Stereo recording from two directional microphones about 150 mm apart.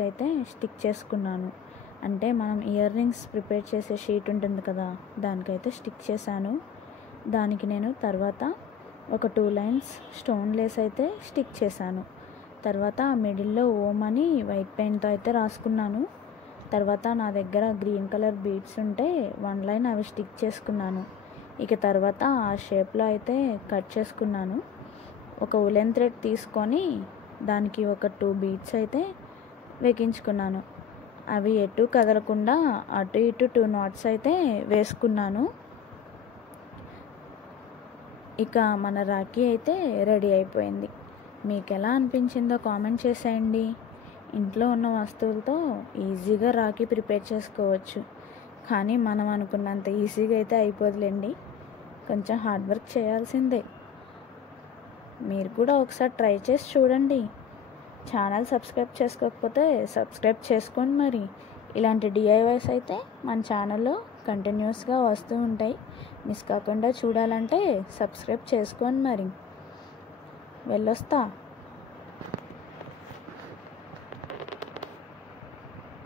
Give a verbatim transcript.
అయితే స్టిక్ చేసుకున్నాను. అంటే మనం ఇయర్ రింగ్స్ ప్రిపేర్ చేసే షీట్ ఉంటుంది కదా, దానికైతే స్టిక్ చేశాను. దానికి నేను తర్వాత ఒక టూ లైన్స్ స్టోన్ లేస్ అయితే స్టిక్ చేశాను. తర్వాత మిడిల్లో ఓం అని వైట్ పెయింట్తో అయితే రాసుకున్నాను. తర్వాత నా దగ్గర గ్రీన్ కలర్ బీడ్స్ ఉంటే వన్ లైన్ అవి స్టిక్ చేసుకున్నాను. ఇక తర్వాత ఆ షేప్లో అయితే కట్ చేసుకున్నాను. ఒక ఉలెన్ థ్రెడ్ తీసుకొని దానికి ఒక టూ బీడ్స్ అయితే వెక్కించుకున్నాను. అవి ఎటు కదలకుండా అటు ఇటు టూ నాట్స్ అయితే వేసుకున్నాను. ఇక మన రాఖీ అయితే రెడీ అయిపోయింది. మీకు ఎలా అనిపించిందో కామెంట్ చేసేయండి. ఇంట్లో ఉన్న వస్తువులతో ఈజీగా రాఖీ ప్రిపేర్ చేసుకోవచ్చు. కానీ మనం అనుకున్నంత ఈజీగా అయితే అయిపోదులేండి, కొంచెం హార్డ్ వర్క్ చేయాల్సిందే. మీరు కూడా ఒకసారి ట్రై చేసి చూడండి. ఛానల్ సబ్స్క్రైబ్ చేసుకోకపోతే సబ్స్క్రైబ్ చేసుకోండి. మరి ఇలాంటి డిఐవైస్ అయితే మన ఛానల్లో కంటిన్యూస్గా వస్తూ ఉంటాయి. మిస్ కాకుండా చూడాలంటే సబ్స్క్రైబ్ చేసుకోండి. మరి వెళ్ళొస్తా.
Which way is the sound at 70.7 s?
35° left (ahead or behind).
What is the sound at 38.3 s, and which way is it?
A woman's voice, 65° left (ahead or behind).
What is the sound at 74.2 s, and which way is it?
Fireworks, 55° left (ahead or behind).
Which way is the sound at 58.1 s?
45° left (ahead or behind).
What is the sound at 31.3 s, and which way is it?
A woman's voice, 75° left (ahead or behind).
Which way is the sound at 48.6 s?
65° left (ahead or behind).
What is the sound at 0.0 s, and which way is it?
A woman's voice, 50° left (ahead or behind).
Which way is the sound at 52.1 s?
55° left (ahead or behind).